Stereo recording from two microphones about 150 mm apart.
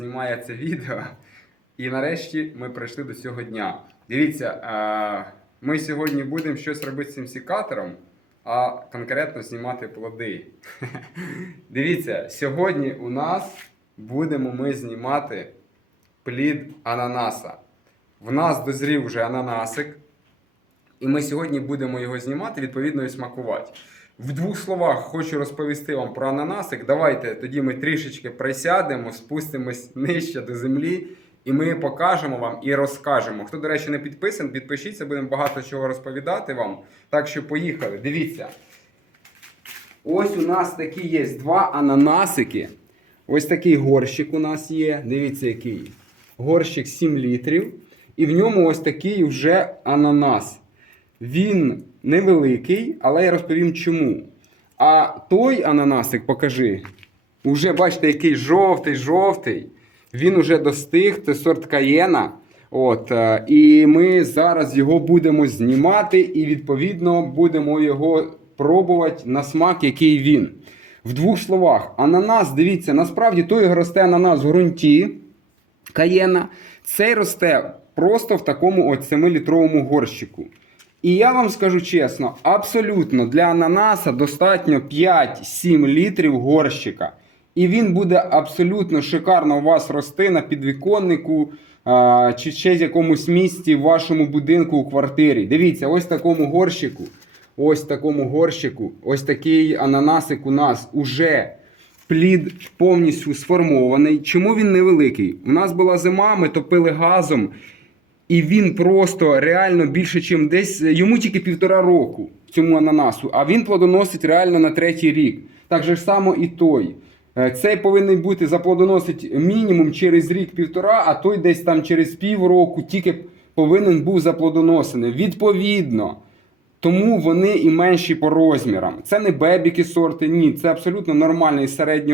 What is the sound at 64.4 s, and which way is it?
Speech, 65° right (ahead or behind).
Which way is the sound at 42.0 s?
60° right (ahead or behind).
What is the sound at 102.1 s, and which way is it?
Speech, 75° right (ahead or behind).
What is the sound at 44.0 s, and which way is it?
Speech, 55° right (ahead or behind).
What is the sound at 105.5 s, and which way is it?
Speech, 90° right.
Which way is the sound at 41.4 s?
25° right (ahead or behind).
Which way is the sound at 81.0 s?
50° right (ahead or behind).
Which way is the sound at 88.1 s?
50° right (ahead or behind).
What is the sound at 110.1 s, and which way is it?
Speech, 90° right.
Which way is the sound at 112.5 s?
50° right (ahead or behind).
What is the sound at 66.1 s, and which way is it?
A man's voice, 55° right (ahead or behind).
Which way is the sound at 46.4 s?
45° right (ahead or behind).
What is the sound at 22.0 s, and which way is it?
Speech, centre (ahead or behind).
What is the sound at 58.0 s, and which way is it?
A man's voice, 15° right (ahead or behind).